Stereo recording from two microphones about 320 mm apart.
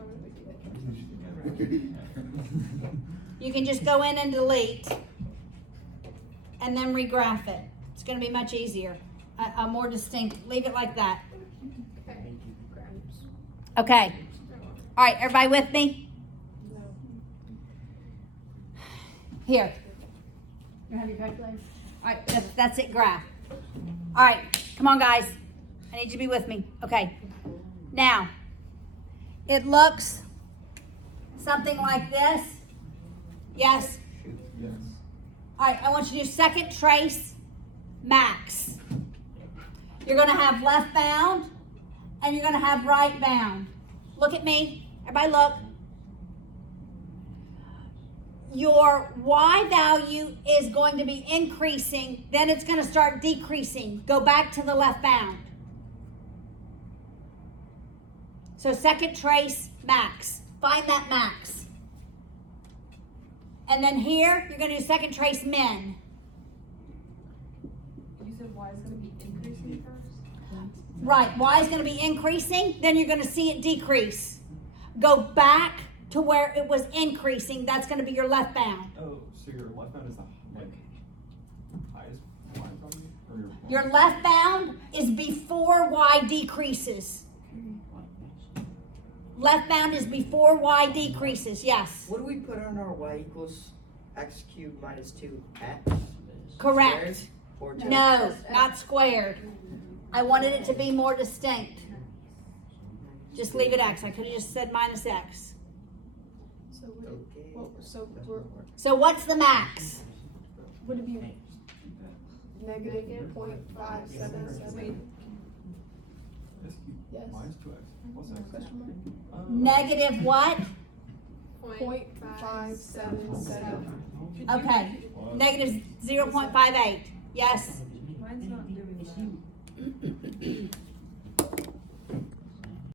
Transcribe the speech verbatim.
You can just go in and delete and then regraph it. It's going to be much easier, a, a more distinct. Leave it like that. Okay. All right, everybody with me? Here. You have your calculator? All right, that's, that's it, graph. All right, come on, guys. I need you to be with me. Okay. Now, it looks something like this. Yes? Yes. All right, I want you to do second trace max. You're going to have left bound and you're going to have right bound. Look at me. Everybody look. Your Y value is going to be increasing, then it's going to start decreasing. Go back to the left bound. So second trace max. Find that max. And then here, you're going to do second trace min. You said Y is going to be increasing first? Right, Y is going to be increasing, then you're going to see it decrease. Go back to where it was increasing. That's going to be your left bound. Oh, so your left bound is the like, highest Y value? Or your, your left bound is before Y decreases. Left bound is before Y decreases, yes. What do we put on our Y equals x cubed minus two x? Correct. Or no, not squared. I wanted it to be more distinct. Just leave it x. I could have just said minus x. So, what, okay. well, so, we're, so what's the max? Would it be negative zero point five seven seven? Yes. Minus two x. What's x? Uh, Negative what? zero point five seven seven. Okay. Negative zero point five eight. Yes? Mine's not doing that.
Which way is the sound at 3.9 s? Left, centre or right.
Centre.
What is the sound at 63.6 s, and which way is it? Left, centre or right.
A woman's voice, centre.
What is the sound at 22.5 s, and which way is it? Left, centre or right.
Speech, right.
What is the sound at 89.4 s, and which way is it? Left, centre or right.
A woman's voice, centre.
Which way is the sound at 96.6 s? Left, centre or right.
Centre.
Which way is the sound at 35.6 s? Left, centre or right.
Centre.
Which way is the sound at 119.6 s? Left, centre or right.
Centre.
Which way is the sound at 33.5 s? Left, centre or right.
Centre.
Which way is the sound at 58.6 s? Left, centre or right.
Centre.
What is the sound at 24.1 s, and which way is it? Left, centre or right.
A woman's voice, centre.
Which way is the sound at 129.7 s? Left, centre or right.
Centre.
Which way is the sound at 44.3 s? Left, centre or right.
Centre.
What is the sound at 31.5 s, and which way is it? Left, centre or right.
A woman's voice, centre.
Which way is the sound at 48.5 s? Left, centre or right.
Centre.